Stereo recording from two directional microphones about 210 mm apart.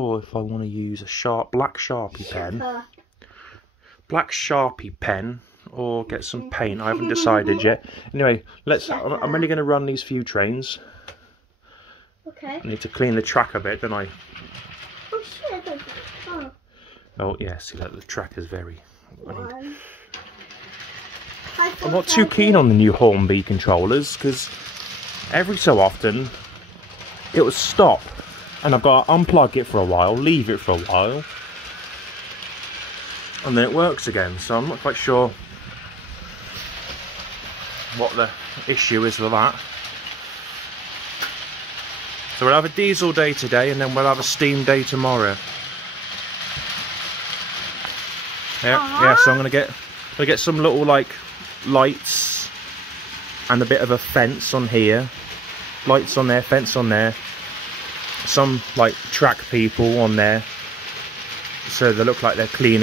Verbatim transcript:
Or if I want to use a sharp black Sharpie pen, black Sharpie pen, or get some paint. I haven't decided yet. Anyway, let's. I'm, I'm only going to run these few trains. Okay. I need to clean the track a bit, don't I? Oh shit! Oh. Oh yeah. See that the track is very. I need, I'm not too keen on the new Hornby controllers because every so often it will stop. And I've got to unplug it for a while, leave it for a while, and then it works again. So I'm not quite sure what the issue is with that. So we'll have a diesel day today, and then we'll have a steam day tomorrow. Yeah, uh-huh. yeah. So I'm gonna get, gonna get some little like lights and a bit of a fence on here, lights on there, fence on there. Some like track people on there, so they look like they're cleaning.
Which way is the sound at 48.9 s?
Centre (ahead or behind).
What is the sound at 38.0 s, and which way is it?
Speech, 20° right (ahead or behind).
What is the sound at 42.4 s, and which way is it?
Speech, 10° right (ahead or behind).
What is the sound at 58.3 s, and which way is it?
Speech, centre (ahead or behind).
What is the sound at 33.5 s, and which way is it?
Speech, 15° left (ahead or behind).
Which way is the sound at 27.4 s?
15° left (ahead or behind).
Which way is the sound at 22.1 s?
20° left (ahead or behind).